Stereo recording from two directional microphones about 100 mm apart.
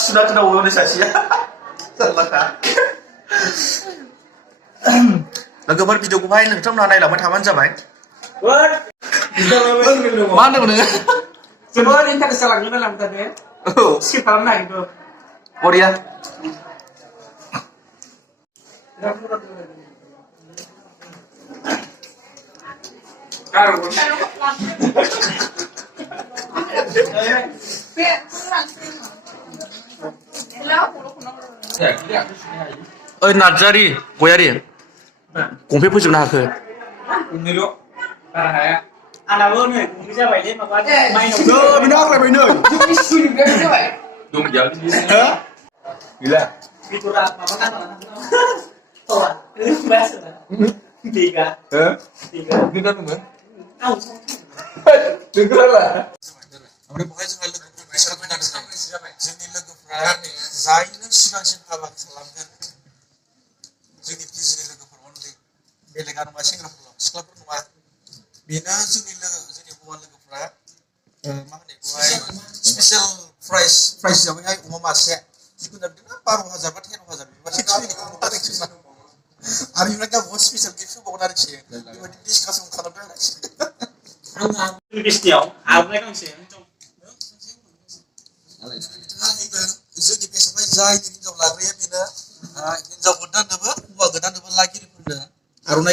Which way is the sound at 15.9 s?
30° left (ahead or behind).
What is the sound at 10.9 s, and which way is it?
Cough, 5° left (ahead or behind).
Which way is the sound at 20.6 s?
30° left (ahead or behind).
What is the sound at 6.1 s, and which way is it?
Speech, 30° right (ahead or behind).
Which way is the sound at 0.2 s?
30° left (ahead or behind).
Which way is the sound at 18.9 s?
30° left (ahead or behind).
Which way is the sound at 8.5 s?
30° right (ahead or behind).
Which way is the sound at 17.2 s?
25° left (ahead or behind).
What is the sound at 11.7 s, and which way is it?
Speech, 25° left (ahead or behind).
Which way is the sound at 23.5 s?
25° left (ahead or behind).